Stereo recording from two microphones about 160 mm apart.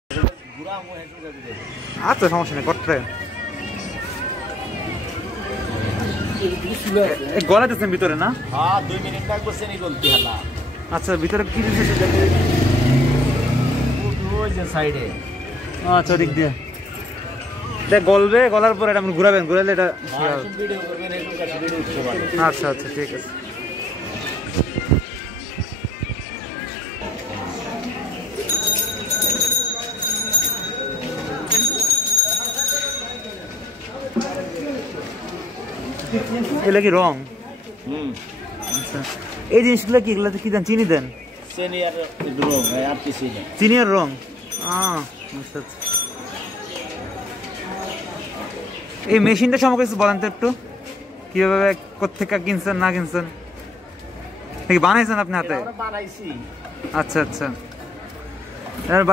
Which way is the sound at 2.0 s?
5° left (ahead or behind).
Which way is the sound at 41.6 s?
35° right (ahead or behind).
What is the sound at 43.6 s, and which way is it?
Speech, 20° right (ahead or behind).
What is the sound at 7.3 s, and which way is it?
Speech, centre (ahead or behind).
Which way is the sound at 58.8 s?
15° right (ahead or behind).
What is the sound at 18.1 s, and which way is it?
Speech, centre (ahead or behind).